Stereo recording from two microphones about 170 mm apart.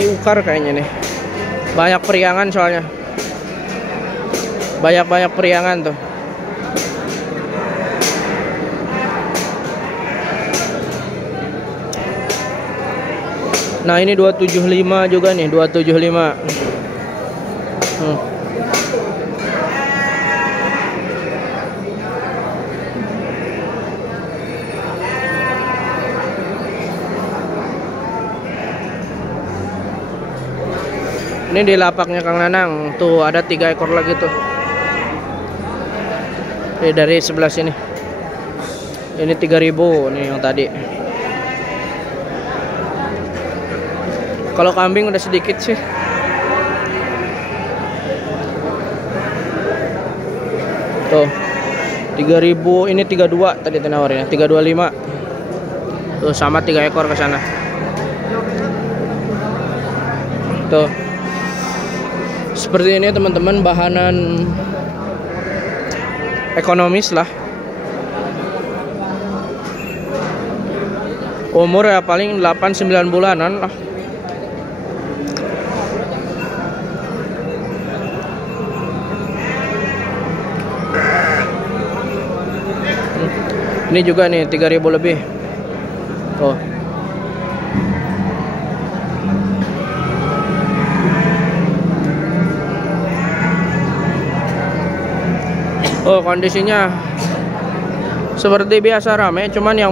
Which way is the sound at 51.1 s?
5° left (ahead or behind).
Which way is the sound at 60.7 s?
Centre (ahead or behind).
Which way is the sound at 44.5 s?
5° left (ahead or behind).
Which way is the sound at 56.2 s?
Centre (ahead or behind).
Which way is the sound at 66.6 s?
Centre (ahead or behind).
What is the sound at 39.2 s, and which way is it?
Speech, centre (ahead or behind).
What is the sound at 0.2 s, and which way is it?
Speech, 5° left (ahead or behind).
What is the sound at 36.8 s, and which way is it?
Speech, 10° right (ahead or behind).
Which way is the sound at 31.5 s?
Centre (ahead or behind).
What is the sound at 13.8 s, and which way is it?
Speech, 10° left (ahead or behind).